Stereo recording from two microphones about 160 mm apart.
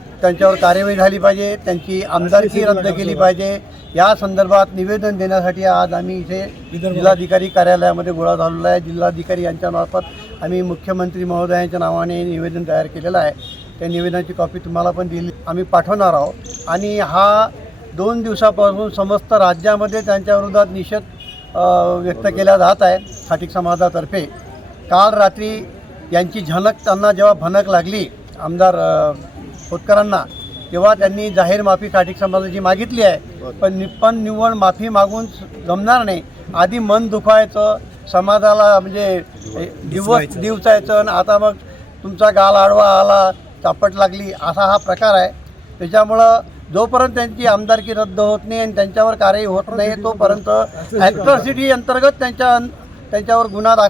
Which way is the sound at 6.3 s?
30° right (ahead or behind).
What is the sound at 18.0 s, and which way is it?
A man's voice, 5° right (ahead or behind).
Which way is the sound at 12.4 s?
10° right (ahead or behind).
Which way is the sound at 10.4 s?
5° right (ahead or behind).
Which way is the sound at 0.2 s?
5° right (ahead or behind).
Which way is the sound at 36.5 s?
5° right (ahead or behind).